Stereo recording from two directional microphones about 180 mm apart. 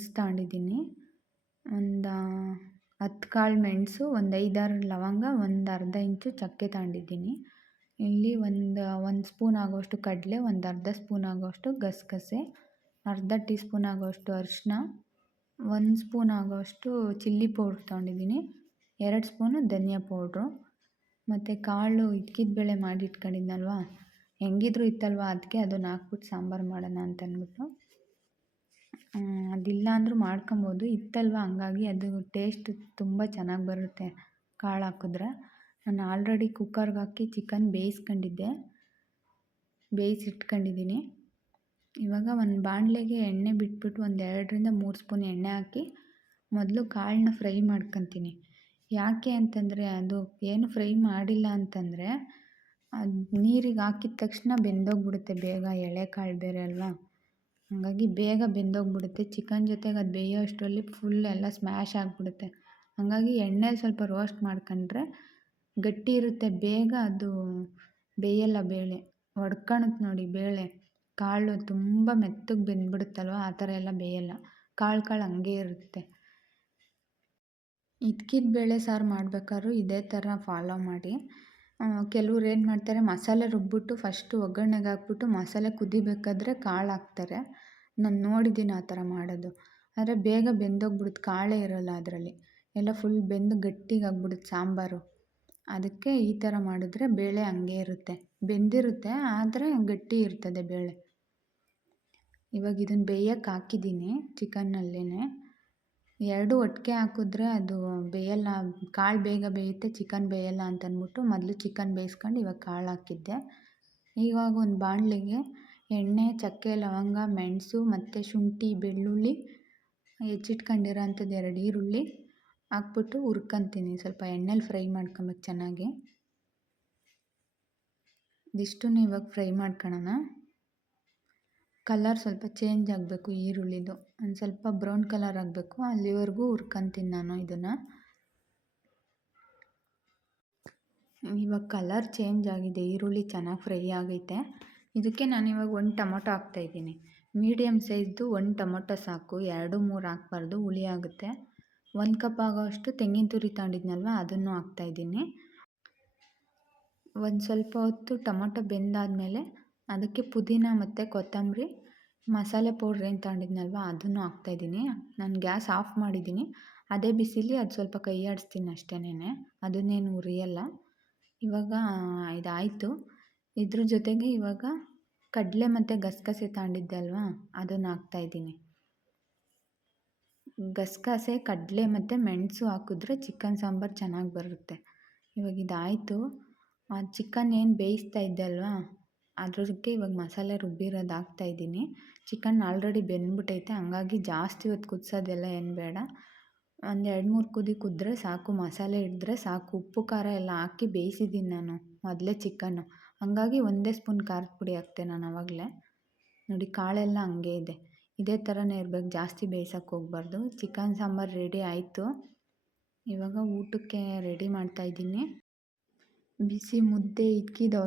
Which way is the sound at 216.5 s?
20° right (ahead or behind).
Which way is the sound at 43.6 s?
20° right (ahead or behind).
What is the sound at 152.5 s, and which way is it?
A woman's voice, 15° right (ahead or behind).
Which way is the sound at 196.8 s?
15° right (ahead or behind).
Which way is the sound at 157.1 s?
20° right (ahead or behind).